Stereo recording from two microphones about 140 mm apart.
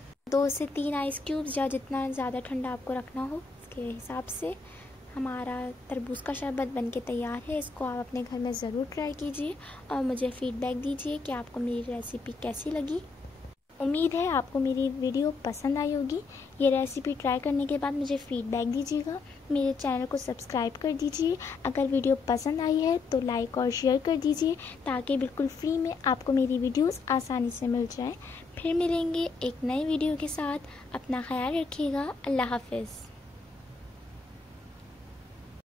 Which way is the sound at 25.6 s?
25° left (ahead or behind).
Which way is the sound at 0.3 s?
20° left (ahead or behind).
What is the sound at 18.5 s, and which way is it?
Speech, 20° left (ahead or behind).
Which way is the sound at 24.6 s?
10° left (ahead or behind).